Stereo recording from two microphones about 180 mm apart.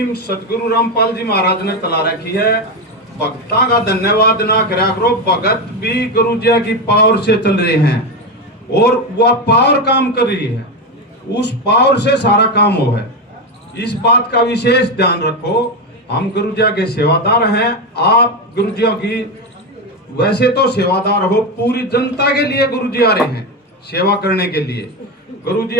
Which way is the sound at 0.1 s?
60° left (ahead or behind).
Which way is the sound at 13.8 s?
65° left (ahead or behind).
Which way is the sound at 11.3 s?
70° left (ahead or behind).